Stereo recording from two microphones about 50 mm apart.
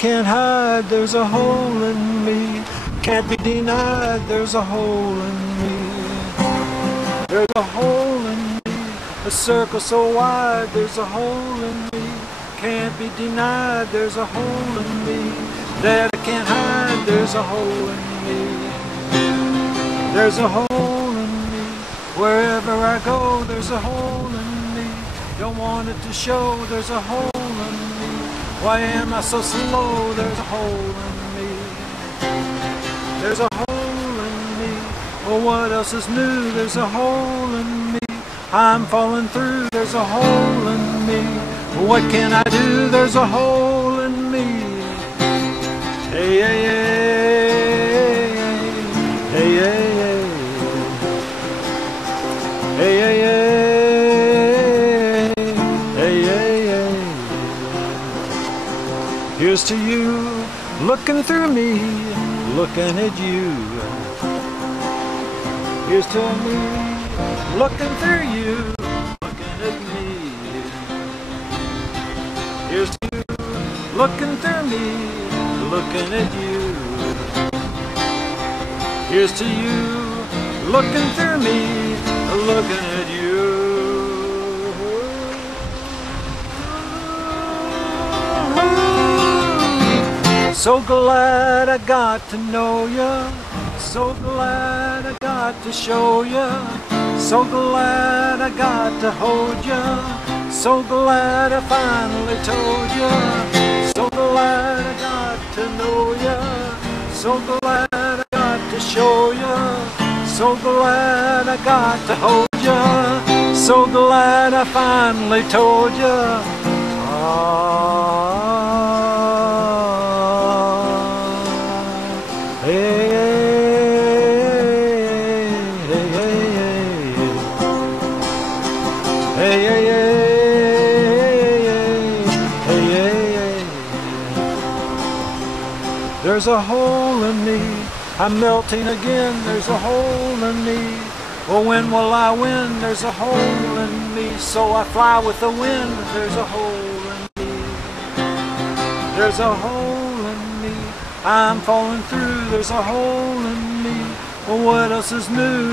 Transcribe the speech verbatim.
Can't hide, there's a hole in me. Can't be denied, there's a hole in me. There's a hole in me, a circle so wide, there's a hole in me. Can't be denied, there's a hole in me. That I can't hide, there's a hole in me. There's a hole in me, wherever I go, there's a hole in me. Don't want it to show, there's a hole in me. Why am I so slow, there's a hole in me. There's a hole in me, oh what else is new, there's a hole in me. I'm falling through, there's a hole in me. What can I do, there's a hole in me. Hey, hey, hey, hey, hey, hey, hey, hey, hey, hey, hey. Here's to you, looking through me, looking at you. Here's to me, looking through you, looking at me. Here's to you, looking through me, looking at you. Here's to you, looking through me, looking at you. So glad I got to know ya. So glad I got to show ya. So glad I got to hold ya. So glad I finally told ya. So glad I got to know ya. So glad I got to show ya. So glad I got to hold ya. So glad I finally told ya. Ah, hey, hey, hey, hey, hey, hey, hey, hey, hey, hey. There's a hole in me, I'm melting again, there's a hole in me. Well, when will I win? There's a hole in me. So I fly with the wind, there's a hole in me. There's a hole in me, I'm falling through, there's a hole in me. Well, what else is new?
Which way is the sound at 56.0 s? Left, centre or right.
Left.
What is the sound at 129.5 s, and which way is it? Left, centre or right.
Music, left.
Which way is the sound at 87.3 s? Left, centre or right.
Centre.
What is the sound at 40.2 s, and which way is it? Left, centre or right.
Music, centre.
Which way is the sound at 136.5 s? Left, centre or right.
Left.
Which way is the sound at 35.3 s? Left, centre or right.
Centre.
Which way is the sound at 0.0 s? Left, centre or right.
Left.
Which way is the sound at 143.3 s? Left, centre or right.
Centre.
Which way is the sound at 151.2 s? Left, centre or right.
Centre.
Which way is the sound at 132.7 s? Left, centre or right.
Left.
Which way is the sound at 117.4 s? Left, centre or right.
Left.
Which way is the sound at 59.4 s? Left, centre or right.
Left.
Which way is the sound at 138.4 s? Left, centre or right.
Left.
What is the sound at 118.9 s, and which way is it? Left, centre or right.
Music, left.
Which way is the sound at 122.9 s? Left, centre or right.
Left.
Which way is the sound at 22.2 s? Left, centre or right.
Centre.